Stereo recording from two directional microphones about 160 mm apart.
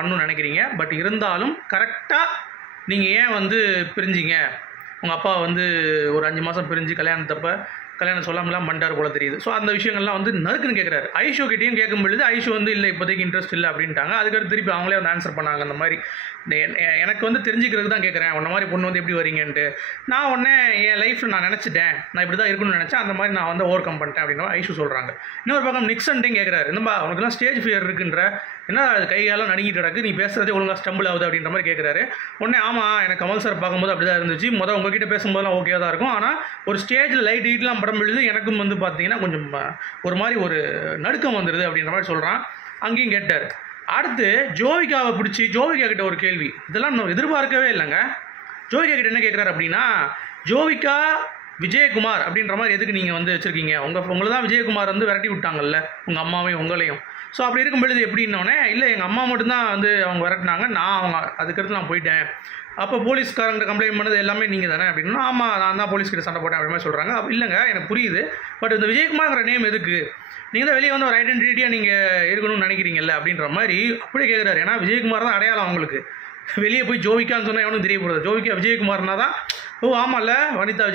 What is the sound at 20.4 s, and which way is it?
A man's voice, 35° left (ahead or behind).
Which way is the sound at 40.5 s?
35° left (ahead or behind).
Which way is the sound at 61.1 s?
35° left (ahead or behind).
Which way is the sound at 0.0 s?
35° left (ahead or behind).